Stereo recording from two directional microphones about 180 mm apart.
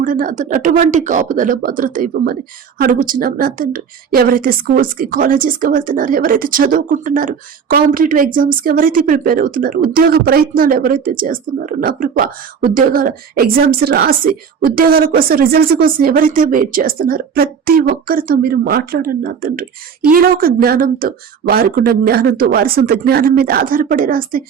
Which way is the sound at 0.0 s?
50° right (ahead or behind).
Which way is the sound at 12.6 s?
50° right (ahead or behind).